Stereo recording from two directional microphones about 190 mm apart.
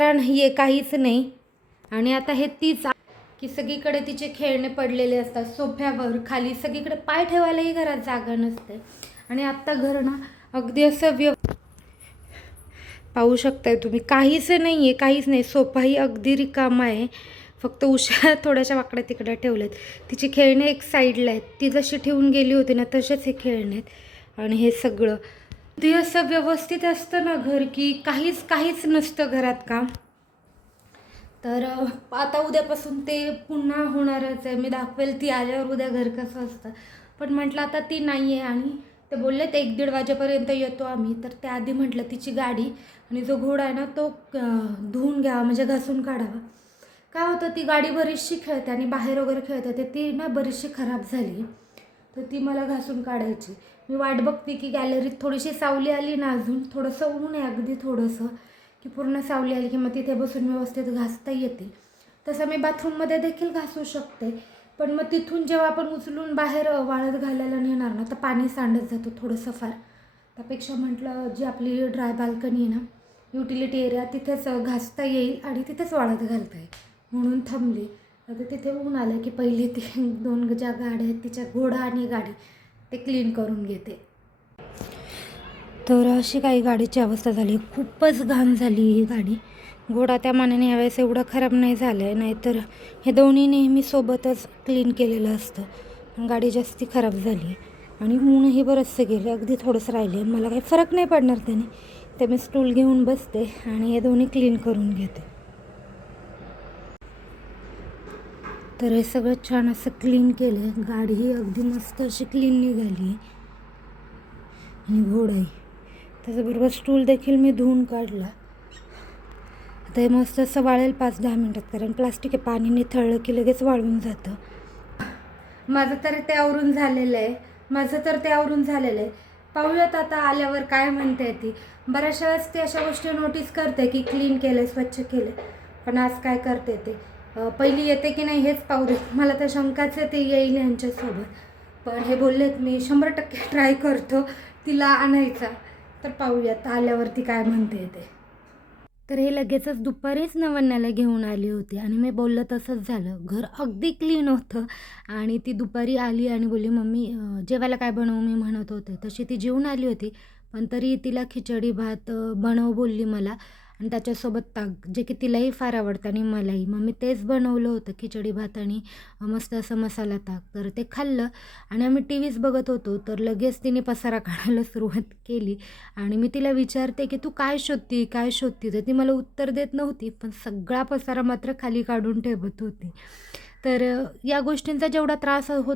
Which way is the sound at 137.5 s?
15° right (ahead or behind).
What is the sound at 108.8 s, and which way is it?
Speech, centre (ahead or behind).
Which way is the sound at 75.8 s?
15° right (ahead or behind).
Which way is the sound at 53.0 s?
10° right (ahead or behind).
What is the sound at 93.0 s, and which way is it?
Speech, centre (ahead or behind).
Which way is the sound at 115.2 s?
15° right (ahead or behind).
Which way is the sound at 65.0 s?
15° right (ahead or behind).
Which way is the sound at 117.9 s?
25° right (ahead or behind).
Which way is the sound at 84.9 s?
5° right (ahead or behind).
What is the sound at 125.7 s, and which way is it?
A woman's voice, 15° right (ahead or behind).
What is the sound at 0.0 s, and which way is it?
A woman's voice, centre (ahead or behind).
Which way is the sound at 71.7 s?
Centre (ahead or behind).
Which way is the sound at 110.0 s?
10° right (ahead or behind).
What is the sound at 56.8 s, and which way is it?
A woman's voice, 10° right (ahead or behind).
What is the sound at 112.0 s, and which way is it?
Speech, 35° right (ahead or behind).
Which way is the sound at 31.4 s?
Centre (ahead or behind).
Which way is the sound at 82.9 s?
Centre (ahead or behind).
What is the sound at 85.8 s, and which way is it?
A woman's voice, 5° right (ahead or behind).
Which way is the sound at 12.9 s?
Centre (ahead or behind).